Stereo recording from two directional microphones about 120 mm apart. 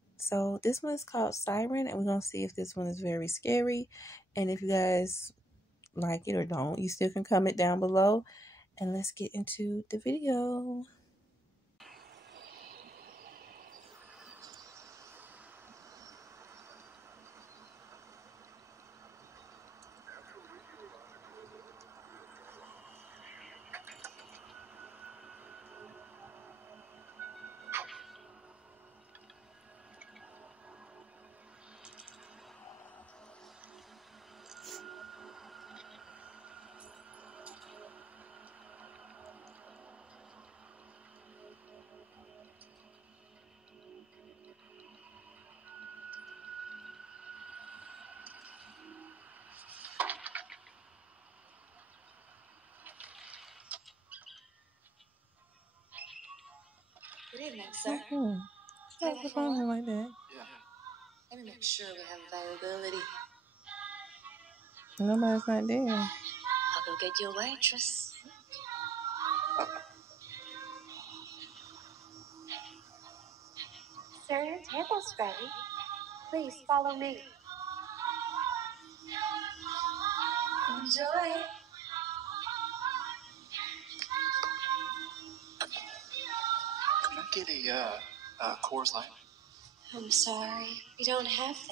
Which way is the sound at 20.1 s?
25° right (ahead or behind).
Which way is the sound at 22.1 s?
20° right (ahead or behind).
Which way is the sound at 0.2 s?
25° left (ahead or behind).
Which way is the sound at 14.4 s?
30° right (ahead or behind).